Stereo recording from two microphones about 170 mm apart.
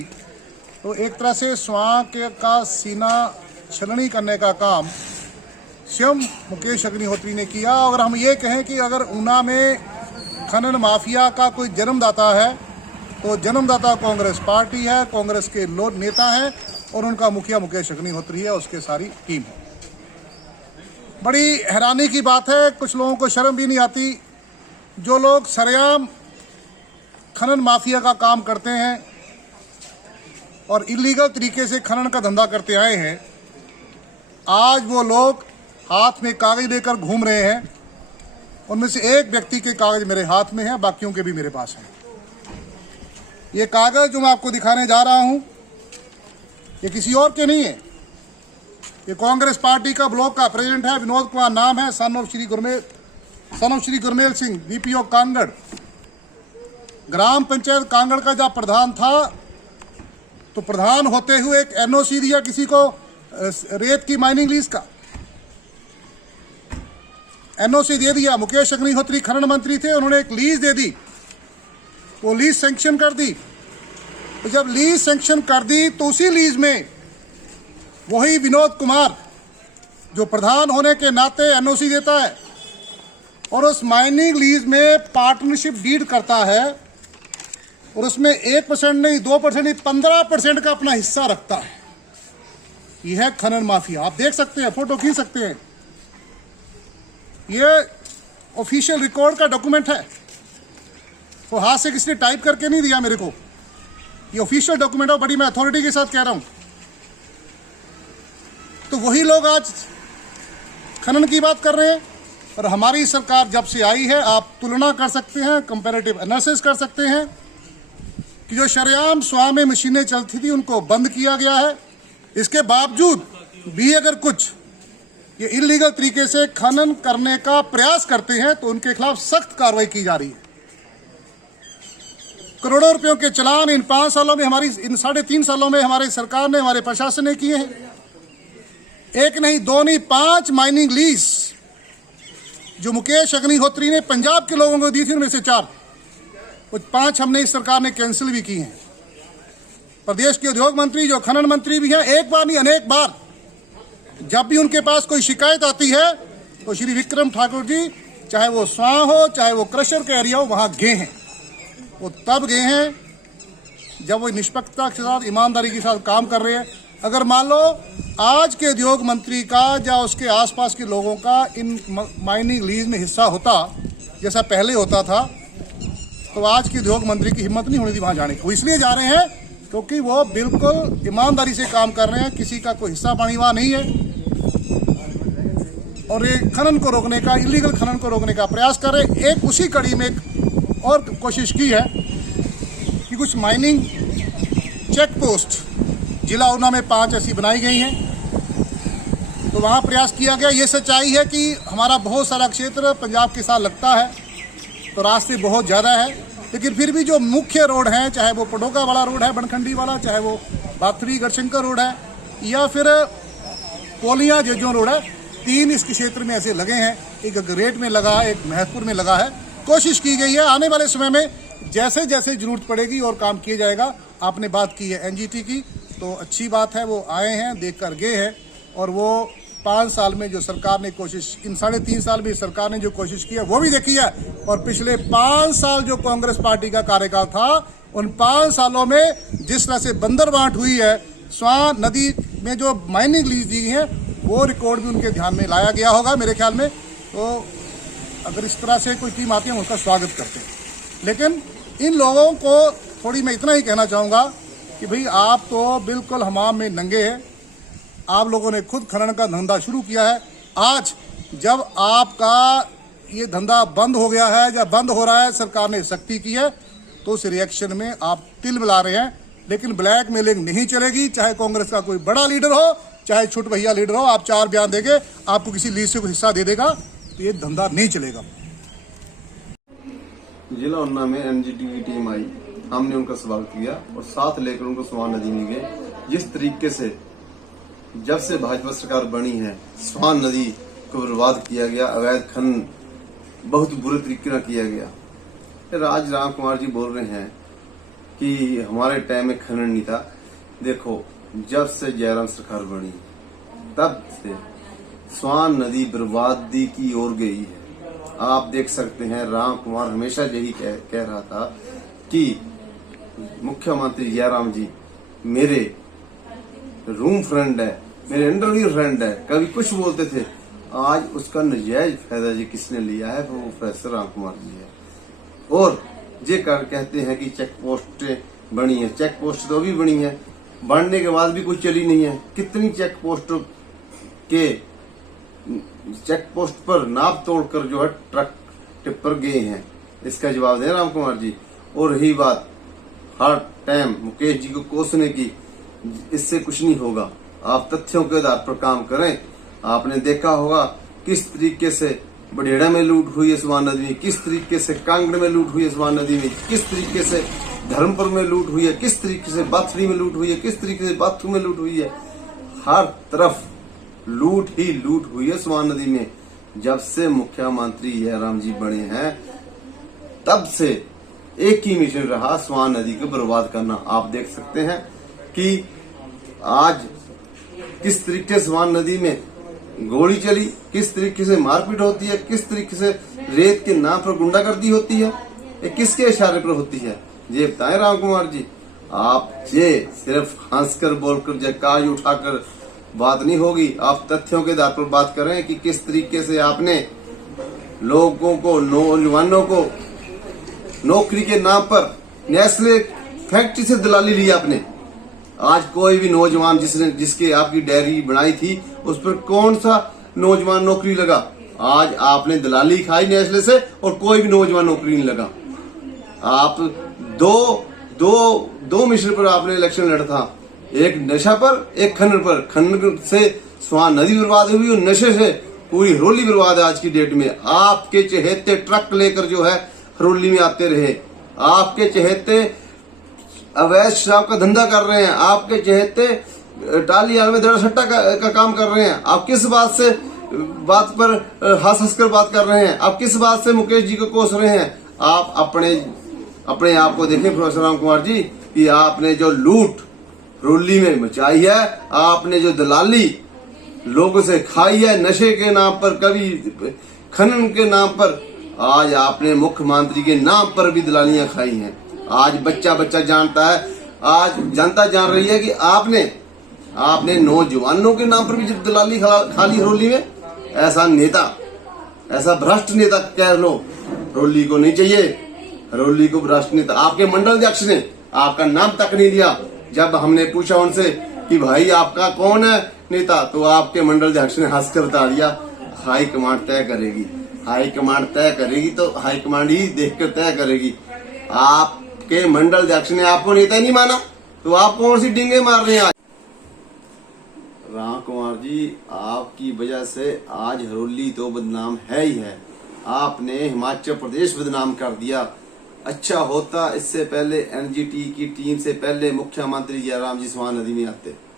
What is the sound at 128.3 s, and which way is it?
A man's voice, 40° left (ahead or behind).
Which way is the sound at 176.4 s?
5° left (ahead or behind).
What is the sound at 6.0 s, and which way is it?
Speech, 35° left (ahead or behind).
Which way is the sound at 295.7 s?
10° left (ahead or behind).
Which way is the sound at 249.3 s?
10° left (ahead or behind).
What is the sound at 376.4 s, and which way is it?
A man's voice, 10° left (ahead or behind).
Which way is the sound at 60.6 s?
40° left (ahead or behind).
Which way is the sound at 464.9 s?
20° left (ahead or behind).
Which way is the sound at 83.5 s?
40° left (ahead or behind).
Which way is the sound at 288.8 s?
15° left (ahead or behind).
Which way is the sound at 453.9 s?
20° left (ahead or behind).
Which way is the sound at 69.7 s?
35° left (ahead or behind).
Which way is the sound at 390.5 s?
20° left (ahead or behind).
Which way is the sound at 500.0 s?
5° left (ahead or behind).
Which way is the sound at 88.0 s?
30° left (ahead or behind).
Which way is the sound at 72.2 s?
40° left (ahead or behind).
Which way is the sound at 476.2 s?
25° left (ahead or behind).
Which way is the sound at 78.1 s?
40° left (ahead or behind).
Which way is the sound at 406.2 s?
15° left (ahead or behind).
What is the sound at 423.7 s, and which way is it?
A man's voice, 25° left (ahead or behind).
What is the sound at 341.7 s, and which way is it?
A man's voice, 10° left (ahead or behind).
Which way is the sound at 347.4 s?
10° left (ahead or behind).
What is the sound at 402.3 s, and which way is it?
A man's voice, 25° left (ahead or behind).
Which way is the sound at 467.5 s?
25° left (ahead or behind).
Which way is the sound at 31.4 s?
35° left (ahead or behind).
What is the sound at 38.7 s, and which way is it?
A man's voice, 30° left (ahead or behind).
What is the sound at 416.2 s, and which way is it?
A man's voice, 30° left (ahead or behind).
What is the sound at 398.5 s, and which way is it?
A man's voice, 30° left (ahead or behind).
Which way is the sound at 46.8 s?
35° left (ahead or behind).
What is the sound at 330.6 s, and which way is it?
A man's voice, 10° left (ahead or behind).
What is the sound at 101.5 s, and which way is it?
Speech, 40° left (ahead or behind).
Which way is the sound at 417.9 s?
30° left (ahead or behind).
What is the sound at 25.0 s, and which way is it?
A man's voice, 35° left (ahead or behind).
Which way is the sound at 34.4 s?
35° left (ahead or behind).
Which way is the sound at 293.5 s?
10° left (ahead or behind).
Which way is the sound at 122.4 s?
40° left (ahead or behind).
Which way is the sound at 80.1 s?
35° left (ahead or behind).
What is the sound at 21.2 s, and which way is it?
Speech, 35° left (ahead or behind).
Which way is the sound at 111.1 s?
30° left (ahead or behind).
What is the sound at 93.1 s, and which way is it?
Speech, 45° left (ahead or behind).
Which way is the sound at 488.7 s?
25° left (ahead or behind).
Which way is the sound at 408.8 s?
30° left (ahead or behind).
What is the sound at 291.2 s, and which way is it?
A man's voice, 15° left (ahead or behind).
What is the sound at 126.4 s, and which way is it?
A man's voice, 35° left (ahead or behind).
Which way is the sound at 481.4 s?
25° left (ahead or behind).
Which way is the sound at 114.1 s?
35° left (ahead or behind).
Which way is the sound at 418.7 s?
25° left (ahead or behind).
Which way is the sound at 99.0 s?
35° left (ahead or behind).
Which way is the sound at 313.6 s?
10° left (ahead or behind).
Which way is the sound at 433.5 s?
25° left (ahead or behind).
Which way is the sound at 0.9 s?
35° left (ahead or behind).